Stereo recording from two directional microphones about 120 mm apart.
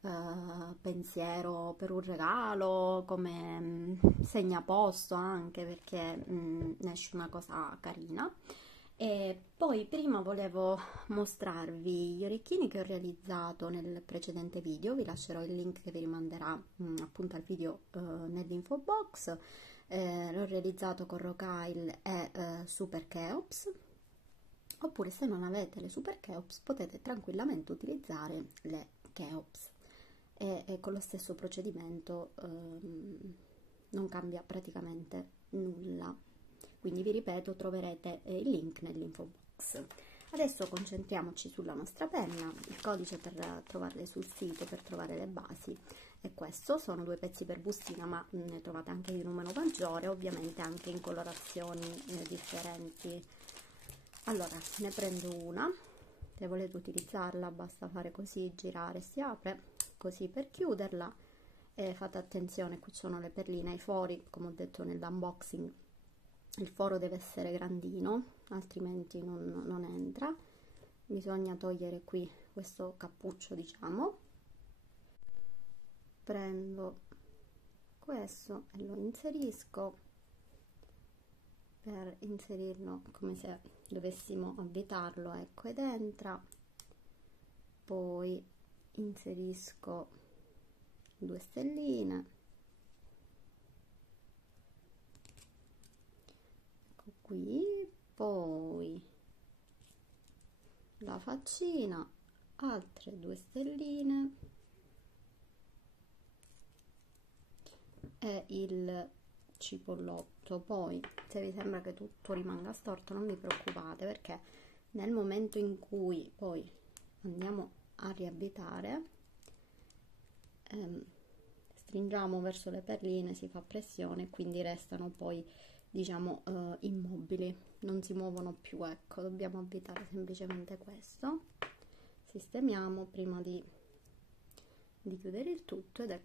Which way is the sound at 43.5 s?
20° right (ahead or behind).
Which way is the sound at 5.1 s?
25° right (ahead or behind).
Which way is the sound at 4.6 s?
50° right (ahead or behind).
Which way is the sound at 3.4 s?
15° right (ahead or behind).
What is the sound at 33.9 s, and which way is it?
Speech, 30° right (ahead or behind).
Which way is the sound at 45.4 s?
25° right (ahead or behind).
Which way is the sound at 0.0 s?
30° right (ahead or behind).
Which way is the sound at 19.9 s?
30° right (ahead or behind).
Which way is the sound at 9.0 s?
50° right (ahead or behind).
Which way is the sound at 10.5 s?
5° right (ahead or behind).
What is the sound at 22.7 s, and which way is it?
Speech, 30° right (ahead or behind).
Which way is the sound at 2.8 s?
10° right (ahead or behind).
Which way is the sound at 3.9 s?
25° right (ahead or behind).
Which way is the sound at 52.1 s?
25° right (ahead or behind).